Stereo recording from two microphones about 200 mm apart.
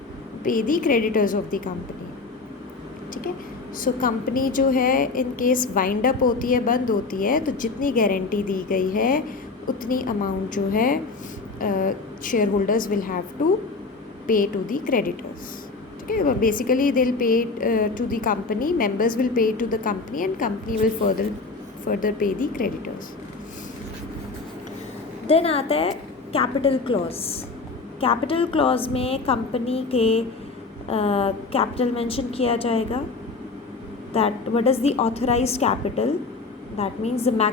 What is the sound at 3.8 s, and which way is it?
A woman's voice, 45° left (ahead or behind).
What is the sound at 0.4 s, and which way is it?
A woman's voice, 45° left (ahead or behind).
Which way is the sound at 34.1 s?
30° left (ahead or behind).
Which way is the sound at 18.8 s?
45° left (ahead or behind).